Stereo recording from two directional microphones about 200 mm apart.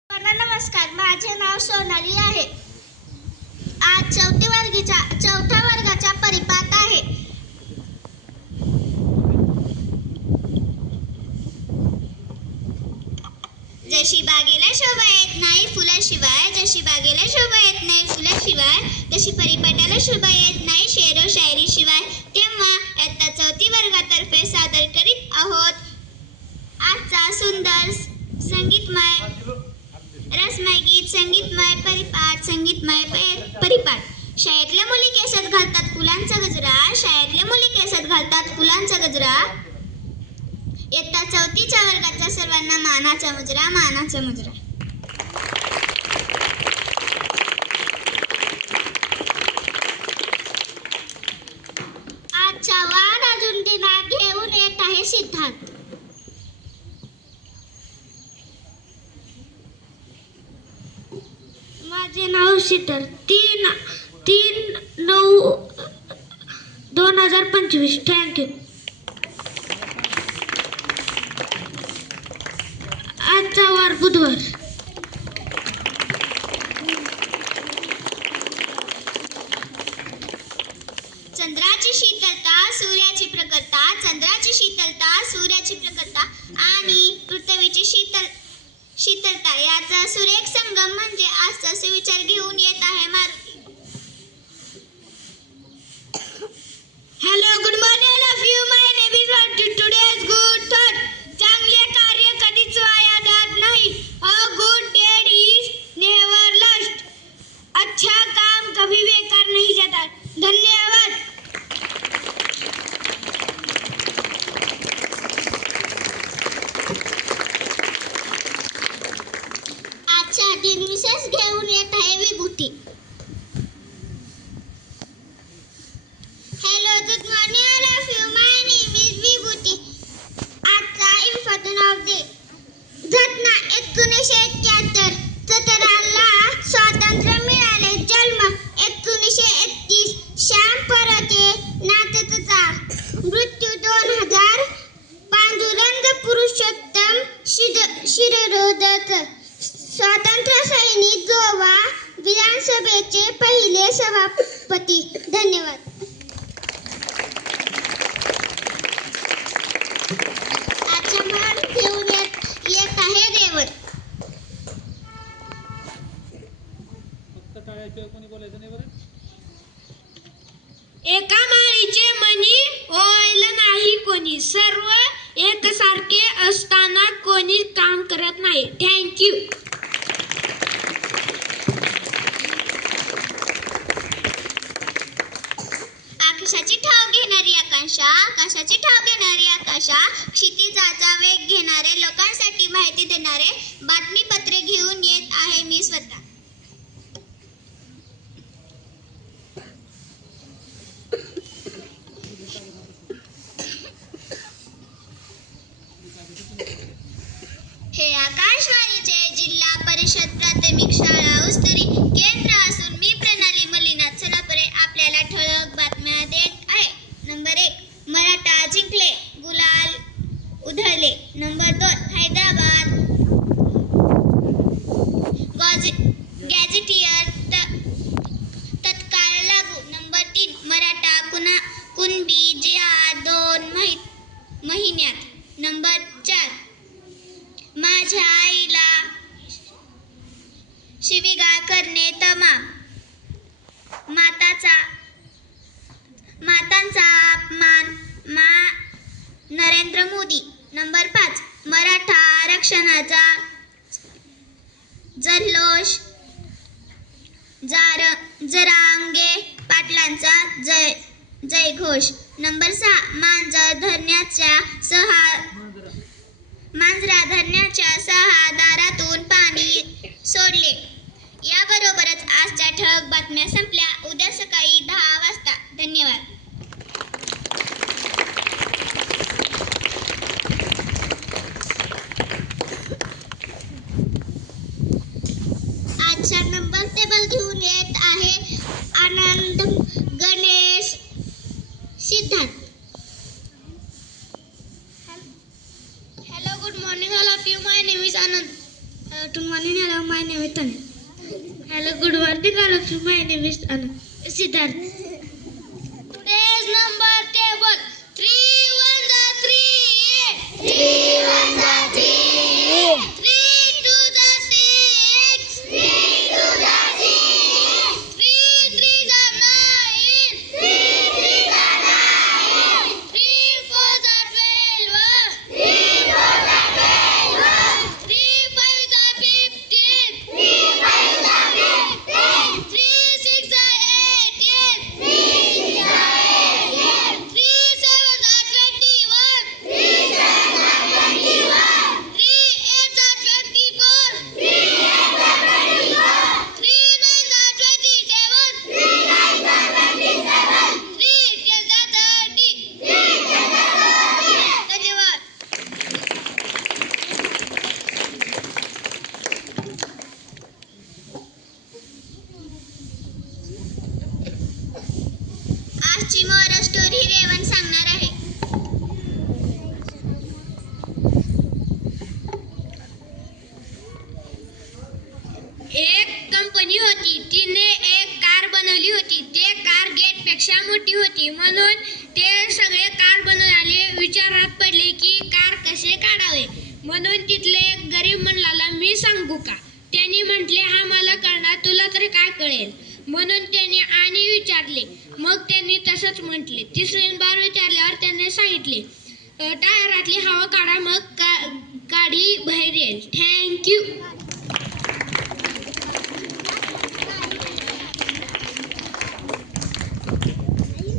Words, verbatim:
नमस्कार, माझे नाव सोनाली आहे. आज चौथी वर्गीच्या चौथ्या वर्गाचा परिपाठ आहे. जशी बागेला शोभा येत नाही फुलाशिवाय, जशी बागेला शोभा येत नाही फुलाशिवाय, तशी परिपाठाला शोभा येत नाही शेरो शायरी शिवाय. तेव्हा इयत्ता चौथी वर्गातर्फे सादर करीत आहोत आजचा सुंदर संगीतमय रसमय गीत, संगीतमय परिपाठ. संगीतमय परिपाठ. शाळेतल्या मुली केसात घालतात फुलांचा गजरा, शाळेतल्या मुली केसात घालतात फुलांचा गजरा. इयत्ता चौथीच्या वर्गाचा सर्वांना मानाचा मुजरा, मानाचा मुजरा. आजचा वार अजून दिनात घेऊन येत आहे सिद्धार्थ. माझे नाव शीतल. तीन तीन नऊ दोन हजार पंचवीस. थँक्यू. आजचा वार बुधवार. चंद्राची शीतलता सूर्याची प्रखरता, चंद्राची शीतलता सूर्याची प्रखरता आणि पृथ्वीची शीतल शीतलता याचा सुरेख संगम म्हणजे आजचा सुविचार घेऊन येत आहे Maruti. Hello, good morning all of you. My name is Maruti. Today's good thought. चांगले कार्य कधीच वाया जात नाही. A good dead is never lost. अच्छा काम कभी बेकार नहीं जाता. धन्यवाद. दिन विशेष घेऊन येत आहे विभूती. Hello, good morning all of you. My name is विभूती. आजचा इम्पॉर्टंट ऑफ डे. घटना एकोणीसशे एक्क्याहत्तर. सतराला स्वातंत्र्य मिळाले. जन्म एकोणीसशे एकतीस. श्याम परते नाटकचा. मृत्यू दोन हजार. पांडुरंग पुरुषोत्तम शिरोडकर. स्वातंत्र्य सैनिक, गोवा विधानसभेचे पहिले सभापती. धन्यवाद. आजचा मान घेऊन येत येत आहे रेवण. एका माळीचे मणी ओळलं नाही कोणी. सर्व एकसारखे असताना कोणी काम करत नाही. थँक्यू. आकाशाची ठाव घेणारी आकांक्षा, आकाशाची ठाव घेणारी आकांक्षा, क्षितिजाचा वेग घेणारे, लोकांसाठी माहिती देणारे बातमीपत्रे घेऊन येत आहे मी स्वतः. हे आकाशवाणीचे जिल्हा परिषद प्राथमिक शाळा उस्तुरी केंद्र असून मी प्रणाली मल्लीनाथ सोलापुरे आपल्याला ठळक बातम्या देत आहे. नंबर एक, मराठा जिंकले, गुलाल उधळले. नंबर दोन, हैदराबाद गॅझेटियर तत्काळ लागू. नंबर तीन, मराठा कुणा कुणबी जिहाद दोन महिन्यात. नंबर चार, माझ्या आईला शिवीगाळ करणे तमाम. माताचा मातांचा अपमान मा नरेंद्र मोदी. नंबर पाच, मराठा आरक्षणाचा जल्लोष जार जरांगे पाटलांचा जय जयघोष. नंबर सहा, मांजर धरण्याच्या सहा मांजरा धरण्याच्या सहा दारातून पाणी सोडले. याबरोबरच आजच्या ठळक बातम्या संपल्या. उद्या सकाळी दहा वाजता. धन्यवाद. आजचा नंबर टेबल घेऊन येत आहे आनंद Ganesh Siddharth. Hello, good morning all of you. My name is Anand. Uh, good morning, hello. My name is Tan. Hello, good morning all of you. My name is Anand. Siddharth. Today's number table three ones are three. Three ones are three. Three twos are six. Three twos are six. Three threes are nine. Three threes are nine. Three fours are twelve. Three fours are twelve. Three fives are fifteen. Three fives are fifteen. Three six are eighteen. Three six are eighteen. Three sevens are twenty-one. Three sevens are twenty-one. Three eights are twenty-four. Three eights are twenty-four. Three nines are twenty-seven. Three nines are twenty-seven. Three tens are thirty. Three tens are thirty. धन्यवाद. आजची moral story Revan सांगणार आहे. एक company होती. तिने एक car बनवली होती. ते कार गेट पेक्षा मोठी होती म्हणून ते सगळे कार बनवणारे विचारात पडले की कार कसे काढावे. म्हणून तिथले एक गरीब म्हणला, मी सांगू का? त्यांनी म्हटले, हा मला कळणार, तुला तरी काय कळेल. म्हणून त्यांनी आणि विचारले. मग त्यांनी तसंच म्हटले. तिसरी बार विचारल्यावर त्यांनी सांगितले, टायरातली हवा काढा, मग का गाडी बाहेर येईल. थँक्यू.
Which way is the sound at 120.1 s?
20° right (ahead or behind).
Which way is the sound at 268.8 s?
20° right (ahead or behind).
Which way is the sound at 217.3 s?
30° right (ahead or behind).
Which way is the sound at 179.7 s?
35° left (ahead or behind).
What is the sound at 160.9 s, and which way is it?
Run, 20° right (ahead or behind).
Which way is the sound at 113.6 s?
55° left (ahead or behind).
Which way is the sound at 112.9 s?
40° right (ahead or behind).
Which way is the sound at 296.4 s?
20° right (ahead or behind).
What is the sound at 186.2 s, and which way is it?
A woman's voice, 30° right (ahead or behind).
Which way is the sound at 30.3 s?
10° right (ahead or behind).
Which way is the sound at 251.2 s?
20° right (ahead or behind).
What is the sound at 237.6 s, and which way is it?
Child singing, 25° right (ahead or behind).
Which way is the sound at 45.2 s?
45° right (ahead or behind).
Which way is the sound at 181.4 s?
60° right (ahead or behind).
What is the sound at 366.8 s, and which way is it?
Child singing, 60° left (ahead or behind).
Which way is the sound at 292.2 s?
20° right (ahead or behind).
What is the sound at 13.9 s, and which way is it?
Child singing, 15° right (ahead or behind).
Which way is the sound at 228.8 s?
25° right (ahead or behind).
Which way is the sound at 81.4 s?
15° right (ahead or behind).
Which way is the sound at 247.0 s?
25° right (ahead or behind).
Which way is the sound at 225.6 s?
25° right (ahead or behind).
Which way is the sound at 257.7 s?
25° right (ahead or behind).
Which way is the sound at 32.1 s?
15° right (ahead or behind).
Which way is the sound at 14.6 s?
15° right (ahead or behind).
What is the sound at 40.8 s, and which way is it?
A child's voice, 15° right (ahead or behind).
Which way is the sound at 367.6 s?
55° left (ahead or behind).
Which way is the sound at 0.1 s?
15° right (ahead or behind).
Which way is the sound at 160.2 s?
40° right (ahead or behind).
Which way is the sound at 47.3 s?
30° right (ahead or behind).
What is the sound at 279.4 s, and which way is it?
Boiling, 25° right (ahead or behind).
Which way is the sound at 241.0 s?
25° right (ahead or behind).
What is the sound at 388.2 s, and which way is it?
A woman's voice, 30° right (ahead or behind).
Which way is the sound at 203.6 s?
15° right (ahead or behind).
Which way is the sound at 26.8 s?
10° right (ahead or behind).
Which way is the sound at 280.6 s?
25° right (ahead or behind).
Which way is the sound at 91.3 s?
15° right (ahead or behind).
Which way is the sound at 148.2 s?
20° right (ahead or behind).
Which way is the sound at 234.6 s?
25° right (ahead or behind).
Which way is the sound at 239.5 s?
25° right (ahead or behind).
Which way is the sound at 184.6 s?
45° left (ahead or behind).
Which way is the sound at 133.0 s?
20° right (ahead or behind).